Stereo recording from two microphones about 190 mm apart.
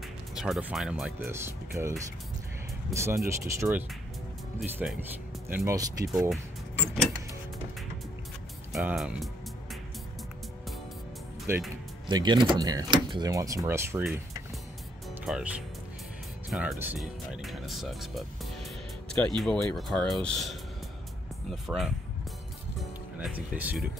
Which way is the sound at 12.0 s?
25° right (ahead or behind).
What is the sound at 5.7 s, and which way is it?
Speech, 15° right (ahead or behind).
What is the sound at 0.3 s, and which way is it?
Speech, 5° right (ahead or behind).